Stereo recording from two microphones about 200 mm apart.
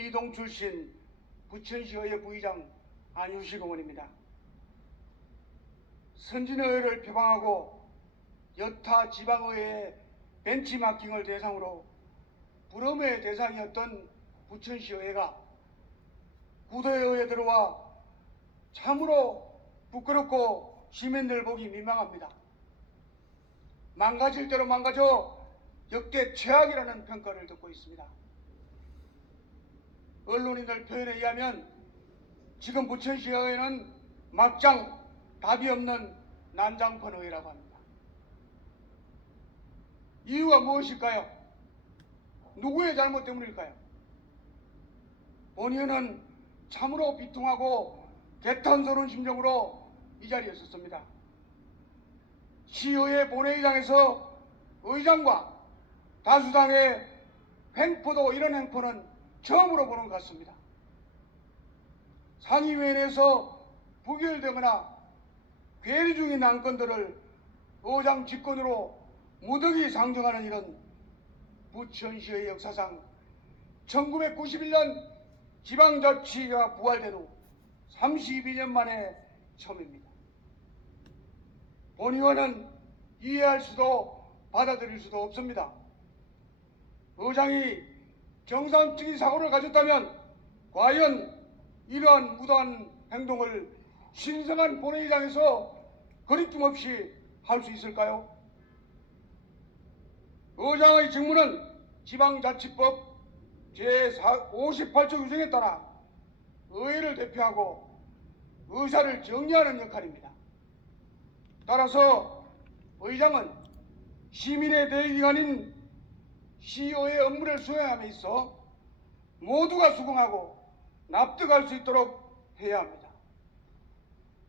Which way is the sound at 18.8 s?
25° left (ahead or behind).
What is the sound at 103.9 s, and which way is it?
A man's voice, 30° left (ahead or behind).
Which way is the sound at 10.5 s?
25° left (ahead or behind).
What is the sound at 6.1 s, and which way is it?
A man's voice, 25° left (ahead or behind).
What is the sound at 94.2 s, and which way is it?
A man's voice, 25° left (ahead or behind).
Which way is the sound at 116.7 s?
25° left (ahead or behind).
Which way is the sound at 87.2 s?
25° left (ahead or behind).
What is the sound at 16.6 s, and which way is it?
A man's voice, 25° left (ahead or behind).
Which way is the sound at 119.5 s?
25° left (ahead or behind).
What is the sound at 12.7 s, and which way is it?
A man's voice, 25° left (ahead or behind).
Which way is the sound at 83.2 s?
25° left (ahead or behind).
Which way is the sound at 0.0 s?
25° left (ahead or behind).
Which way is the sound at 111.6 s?
30° left (ahead or behind).